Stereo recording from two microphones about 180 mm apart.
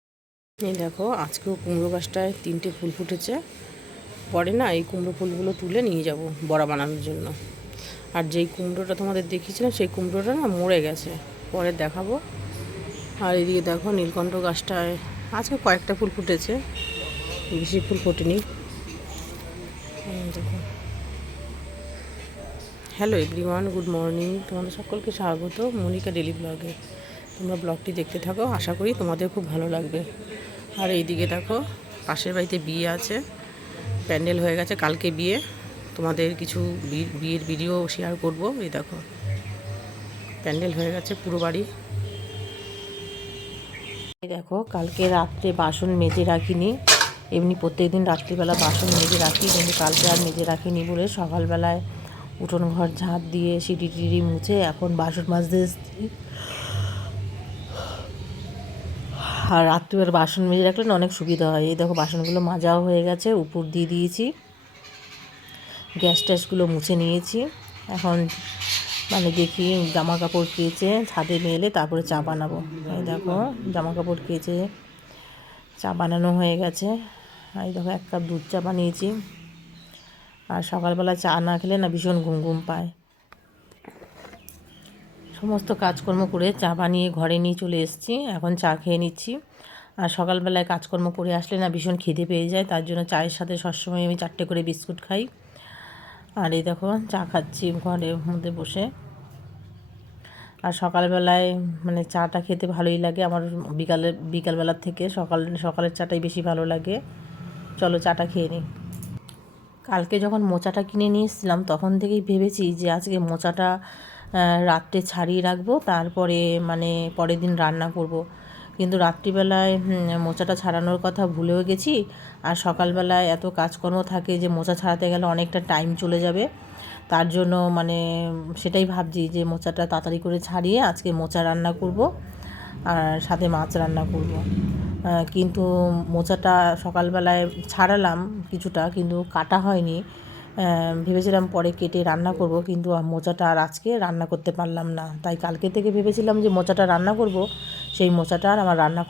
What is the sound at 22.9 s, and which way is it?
Speech, centre (ahead or behind).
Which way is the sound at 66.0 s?
15° left (ahead or behind).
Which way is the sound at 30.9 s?
5° left (ahead or behind).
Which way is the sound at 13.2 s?
25° left (ahead or behind).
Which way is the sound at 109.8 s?
10° left (ahead or behind).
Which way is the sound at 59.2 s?
20° left (ahead or behind).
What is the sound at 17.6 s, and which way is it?
Speech, 55° left (ahead or behind).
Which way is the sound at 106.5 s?
10° left (ahead or behind).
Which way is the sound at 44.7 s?
10° left (ahead or behind).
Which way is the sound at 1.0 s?
5° right (ahead or behind).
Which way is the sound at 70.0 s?
10° left (ahead or behind).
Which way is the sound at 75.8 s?
15° left (ahead or behind).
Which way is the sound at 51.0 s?
10° left (ahead or behind).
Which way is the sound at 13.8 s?
10° left (ahead or behind).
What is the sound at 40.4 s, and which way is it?
Speech, 5° left (ahead or behind).